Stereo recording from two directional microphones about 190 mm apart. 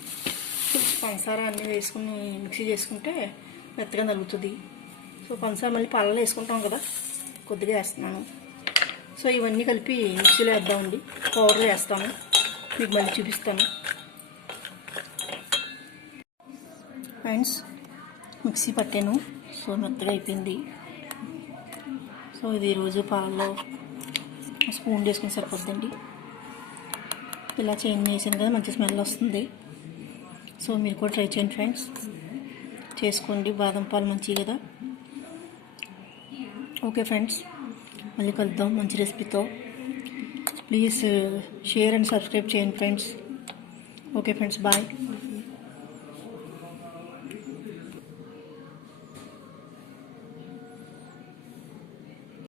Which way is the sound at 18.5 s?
20° left (ahead or behind).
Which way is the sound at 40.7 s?
20° left (ahead or behind).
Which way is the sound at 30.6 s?
20° left (ahead or behind).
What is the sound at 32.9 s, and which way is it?
Speech, 20° left (ahead or behind).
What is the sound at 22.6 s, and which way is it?
Speech, 20° left (ahead or behind).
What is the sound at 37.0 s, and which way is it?
A woman's voice, 15° left (ahead or behind).